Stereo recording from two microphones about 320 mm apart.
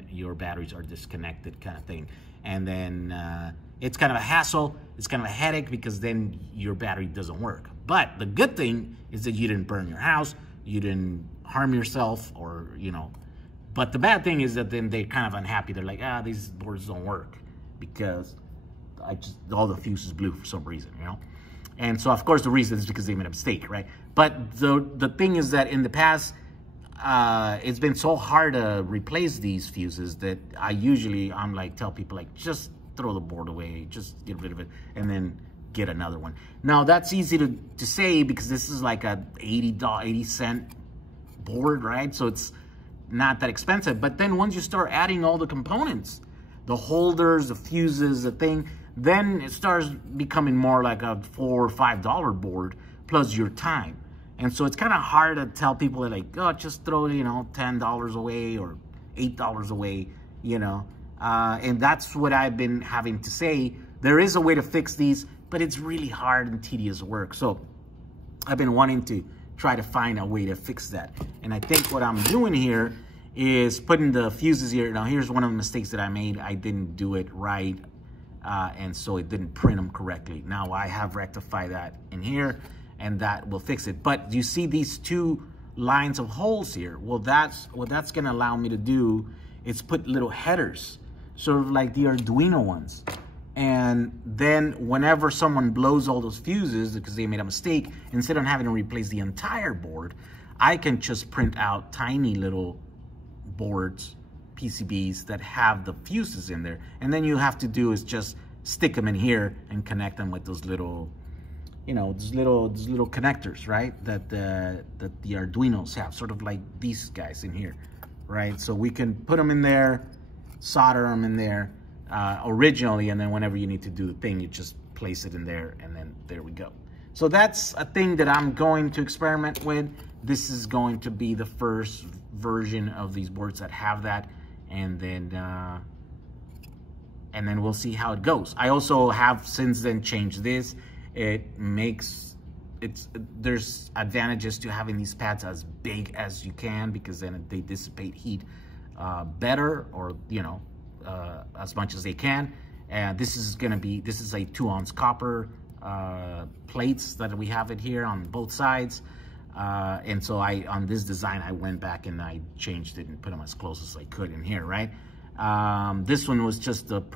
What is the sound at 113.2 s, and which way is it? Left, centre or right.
Speech, centre.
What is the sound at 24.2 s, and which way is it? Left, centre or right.
Speech, centre.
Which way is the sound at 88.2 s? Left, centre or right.
Centre.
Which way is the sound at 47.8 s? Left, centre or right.
Centre.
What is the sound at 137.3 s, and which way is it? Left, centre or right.
Speech, centre.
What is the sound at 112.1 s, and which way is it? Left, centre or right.
Speech, centre.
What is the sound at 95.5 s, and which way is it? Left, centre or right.
Speech, centre.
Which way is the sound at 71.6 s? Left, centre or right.
Centre.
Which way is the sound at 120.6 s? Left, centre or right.
Centre.